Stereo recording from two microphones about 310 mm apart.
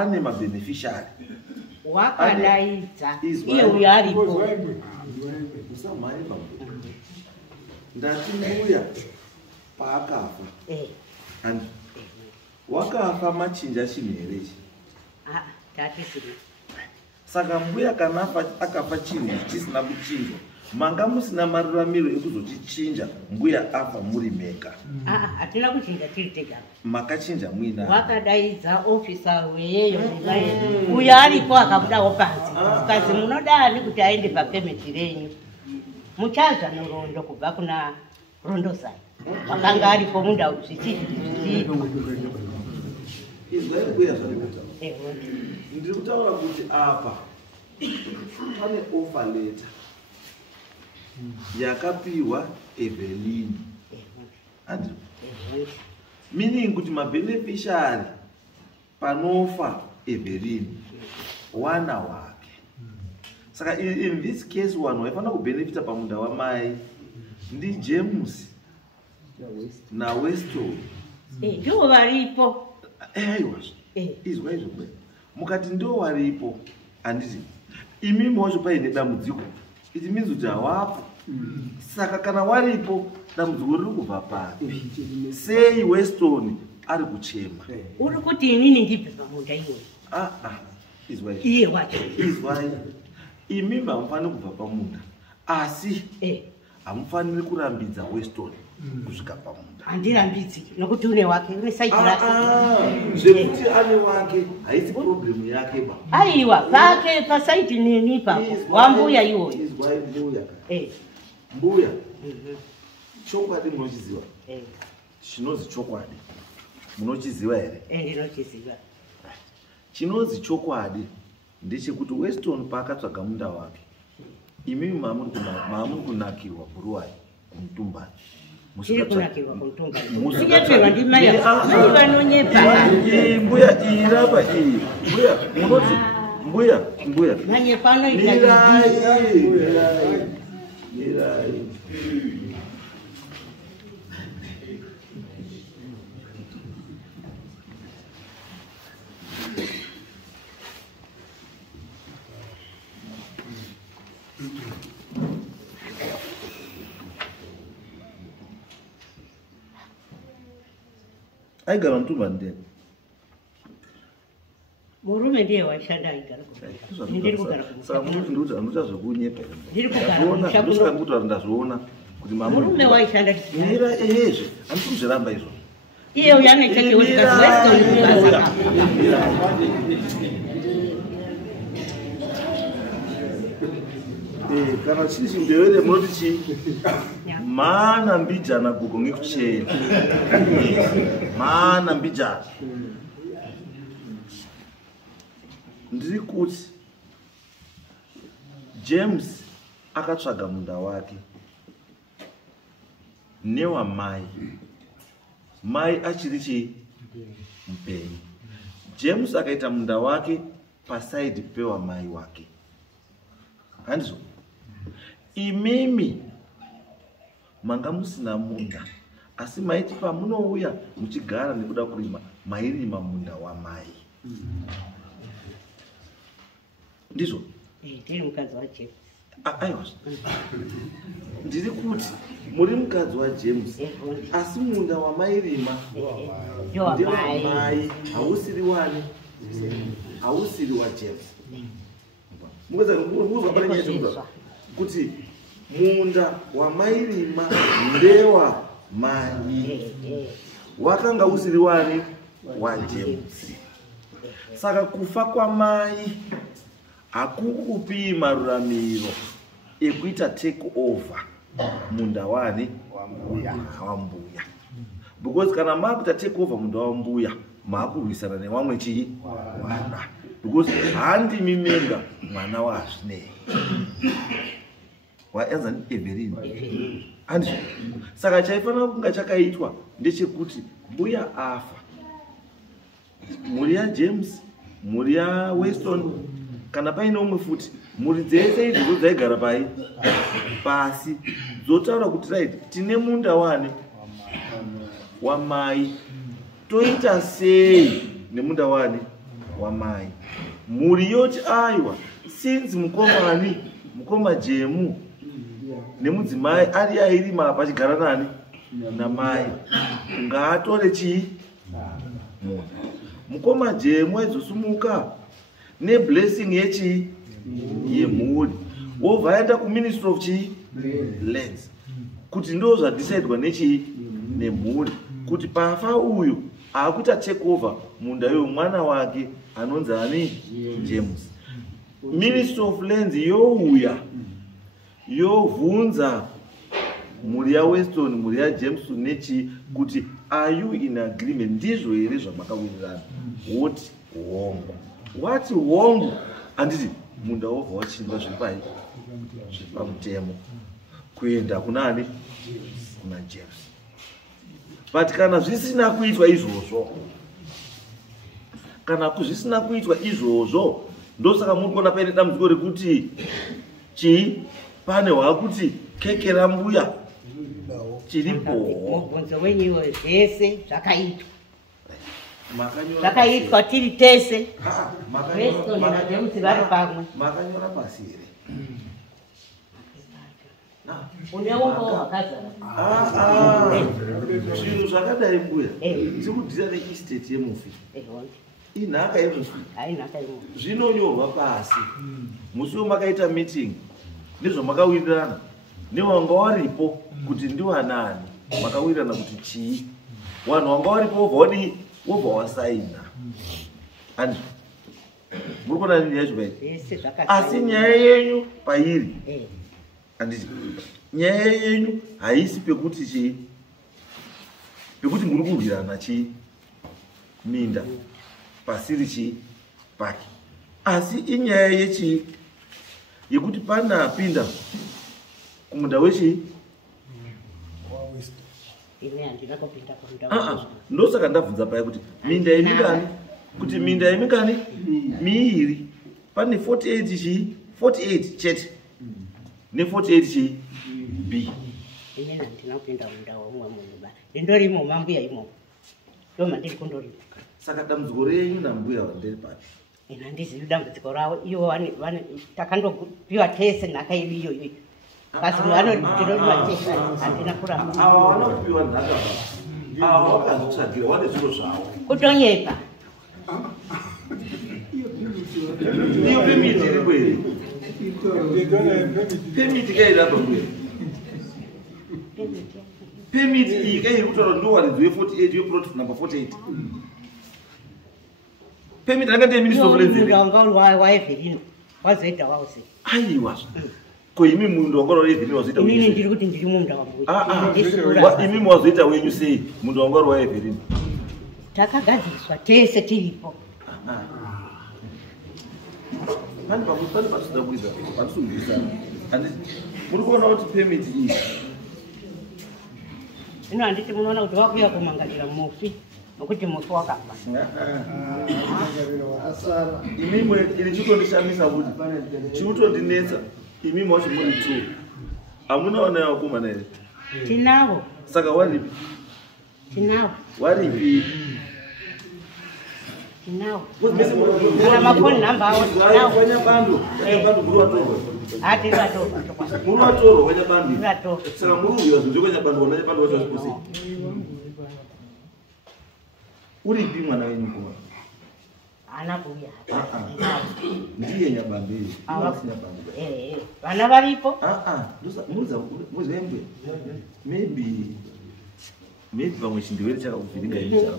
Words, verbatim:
ane mabeneficiary wakadaidza iye uyaripo usamai bambo ndati mbuya paakafa eh and wakafa machinja chimherechi ah tati siri saka mbuya kana akafa chinhu chisina kuchinjwa manga musina mararamiro ekuzochinja mbuya afa muri meka ah hatina kuchinja tiri tega makachinja mwina wakadaidza officer weyeyo ngai uya aripo akabudawo panzi kazi munodani kuti aende pa permit renyu muchaza norondo kubva kuna rondo sai wakanga aripo munda uchichiti izwa kuya zvarimutaura eh ndiri kutaura kuti apa pane offer letter yakapiwa Evelyn andi meaning kuti mabeneficiary panofa Evelyn wana wake saka in this case one waifana kubenefita pamunda wamai ndi James na Weston eh ndio varipo aiwa eh izwa izvo mukati ndio waripo anditi imi mwacho paine dambudziko it means kuti hawapo saka kana waripo dambudziko riri kubva papi sei Weston ari kuchema uri kuti inini ndibve pamunda iwe ah ah izwa iye wacho izwa imi mamfani kubva pamunda asi eh amufaniri kurambidza Weston kusvika pamunda andirambidzi nokuti une wake une site rake zvekuti ane wake haisi problem yake ba aiwa pake pa site nini papo wambuya iwo izwa mbuya eh mbuya mhm chokwadi munochiziva eh chinozi chokwadi munochiziva here eh ndinochiziva chinozi chokwadi ndechekuti Weston paakatsvaga munda wake imi mamuri kuna mamuri kunakiwa buruwai kumutumba musika kunakiwa kumutumba musika twa ndi maya maya vanonyepa mbuya irapa iyi mbuya munoti mbuya mbuya manye pano ikaji mirai mirai aigara mutumba ndeni murume ndiye washanda aigara kutumba ndiri kugara kutumba saka murume ndikuti anoita zvekunyepa ndiri kugara ndosaka kuti ndazoona kuti murume waishanda mira ezve andikuzviramba izvo iye uyanoita kuti Weston kubasa eh kana chisi ndewele munoti chi mana mbijana gugu ngikuchena mana mbijana ndiri kuti James akatsvaga munda wake newa mai mai achiri chi mpenyu James akaita munda wake paside pewa mai wake handizo imimi manga musina munda asi maiti pamunouya muchigara nekuda kurima mairima munda wamai ndizvo eh ndiri mukadzi waJames aiwa ndiri kuti muri mukadzi waJames asi munda wamairima ndio mai hausiri wani hausiri waJames mukaza muzwa pale nyecho kuti munda wamairima ndewa mai wakanga usiri wani wa James saka kufa kwa mai akukupi maruramiro ekuita take over munda wani wambuya wambuya because kana makuita take over munda wambuya makurwisana nevamwe chii mwana because handi mimenga mwana wazvine waenza ni Evelyn andi saka chaifanira kunga chakaitwa ndechekuti mbuya afa muri yaJames, muri yaWeston, kana paine umwe futi, muri dzese idzi dzaigara pai pasi dzotaura kuti right tine munda wane wamai, toita sei nemunda wane wamai. Muri yoti aiwa since mukomani mukoma Jemu nemudzimai ari airima pachigara nani namai, ngaatore chii munda. Mukoma Jemu aizosumuka neblessing yechi yemhuri wobvaenda kuministry of chi lands kuti ndo zvadisaidwa nechi nemhuri kuti pafa uyu akuita take over munda yo mwana wake anonzi ani James. Ministry of lands youya yovhunza muri yaWeston, muri yaJames nechi kuti are you in agreement, ndizvo here zvamakawirirana. What hongo what hongo anditi munda wobva wachinjwa zvipai zvepamutemo kuenda kunani kuna James. But kana zvisina kuitwa izvozvo, kana kuzvisina kuitwa izvozvo, ndosaka muri kuona paine dambudziko rekuti chi pane hwakuti kekera mbuya chiripo. Bonzo wenyiwo zvese zvakaitwa zvakaitwa tiri tese Weston naJames vari pamwe. Makanyora pasi here uneumbo wakazara zvinhu zvakadai mbuya tikudhira neestate yemufi inhaka yemufi zvinonyorwa pasi. Musi wemakaita meeting nezvamakawirirana newanga waripo kuti ndiwanani makawirirana kuti chii, wanhu wanga waripo wobva wadi wobva wasaina andi muri kuona nini yacho pai. Asi nyaya yenyu pairi anditi nyaya yenyu haisi pekuti chii pekuti muri kurwirana chii minda pasiri chii pake, asi inyaya yechii yekuti panapinda kumunda wechii ndosaka ndabvunza pai kuti minda yemingani kuti minda yemingani miiri pane forty-eight chii forty-eight chete ne forty-eight chii b. Inena ndinopinda munda wamwe munhu ba ndorimo mambuya imo ndoma ndiri kundorima. Saka dambudziko renyu nambuya ndiri papi? Ina ndizivi dambudziko rawo iwo vane vane takandopiwa tese nhaka yedu iyoyo kasi vano ndinodima tese handina kuramba awa vanopiwa nhaka awa vakazotsvagira wane zviro zvavo kutonyepa iyo pemiti iri kweri pemiti kairapa kweri pemiti iyi kairi kutaura ndowaridzo ye forty-eight yeplot number forty-eight pemiti rakati ministry of lands waevherino wazoita wause aiwa ko imi mundu wangaro evherino wazoita inini ndiri kuti ndiri munda wangu imi wazoita wenyu sei mundu wangaro waevherino takagadziriswa tese tiripo nani pakutani patidabwiza patisungisa andi muri kuona kuti pemiti iyi ino handiti munoona kuti wakuya kumangalira mufi nokuti mufi wakafa imimwe ili chitondishamisa kuti chiutondinetsa imimi wacho muri two hamunaona yawakomana here tinavo saka waripi tinavo waripi tinavo kana mafoni namba awo tinavo wanyabando wanyabando muri watorwa hati vatorwa muri watorwa wanyabando saka muri uviwa zvinhu zvekanyabando wanyabando wacho wasiposei uripi mwana wenyu kuma ana kuya ndiye nyabando iyi nyabando eh vana varipo ah ah ndosa muza muzembe maybe maybe pamwe chindiveri chakakuvhiringa ichi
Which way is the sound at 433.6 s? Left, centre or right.
Centre.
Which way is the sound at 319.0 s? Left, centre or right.
Centre.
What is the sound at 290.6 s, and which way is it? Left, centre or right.
A man's voice, centre.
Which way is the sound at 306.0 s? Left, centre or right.
Centre.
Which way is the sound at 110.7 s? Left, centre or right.
Centre.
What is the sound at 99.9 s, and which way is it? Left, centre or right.
A woman's voice, left.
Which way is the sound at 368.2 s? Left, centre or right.
Left.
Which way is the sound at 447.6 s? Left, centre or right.
Right.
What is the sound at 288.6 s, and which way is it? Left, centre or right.
A man's voice, centre.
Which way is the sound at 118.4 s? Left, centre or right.
Left.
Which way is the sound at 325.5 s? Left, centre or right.
Centre.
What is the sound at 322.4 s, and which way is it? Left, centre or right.
A man's voice, centre.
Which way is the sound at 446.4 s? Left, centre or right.
Centre.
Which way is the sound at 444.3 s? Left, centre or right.
Left.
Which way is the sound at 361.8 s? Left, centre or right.
Centre.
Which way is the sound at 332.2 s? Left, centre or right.
Centre.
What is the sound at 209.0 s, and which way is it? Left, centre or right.
Speech, centre.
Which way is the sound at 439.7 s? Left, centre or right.
Centre.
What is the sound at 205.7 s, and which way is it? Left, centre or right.
Speech, centre.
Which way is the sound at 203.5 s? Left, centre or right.
Centre.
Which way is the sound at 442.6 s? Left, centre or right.
Left.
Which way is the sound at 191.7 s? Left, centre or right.
Centre.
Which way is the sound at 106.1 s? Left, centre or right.
Centre.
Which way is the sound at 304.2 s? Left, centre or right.
Centre.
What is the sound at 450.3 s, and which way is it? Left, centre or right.
Speech, centre.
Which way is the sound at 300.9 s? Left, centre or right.
Centre.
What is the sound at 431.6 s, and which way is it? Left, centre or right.
Speech, centre.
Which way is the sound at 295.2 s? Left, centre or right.
Centre.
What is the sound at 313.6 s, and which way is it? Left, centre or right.
A man's voice, centre.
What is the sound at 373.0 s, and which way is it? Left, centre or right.
A woman's voice, centre.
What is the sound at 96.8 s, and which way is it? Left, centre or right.
A woman's voice, centre.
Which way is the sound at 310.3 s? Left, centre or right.
Centre.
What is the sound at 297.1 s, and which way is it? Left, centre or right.
A man's voice, centre.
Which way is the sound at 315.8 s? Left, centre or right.
Centre.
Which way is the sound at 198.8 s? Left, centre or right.
Centre.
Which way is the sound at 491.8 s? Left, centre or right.
Left.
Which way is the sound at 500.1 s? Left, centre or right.
Right.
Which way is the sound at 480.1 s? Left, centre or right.
Left.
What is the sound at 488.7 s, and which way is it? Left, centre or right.
A man's voice, centre.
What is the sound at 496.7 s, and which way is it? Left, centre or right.
Speech, right.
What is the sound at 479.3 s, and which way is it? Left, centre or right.
A man's voice, centre.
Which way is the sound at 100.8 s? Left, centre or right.
Centre.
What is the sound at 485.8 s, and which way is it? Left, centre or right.
Speech, left.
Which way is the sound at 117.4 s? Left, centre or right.
Centre.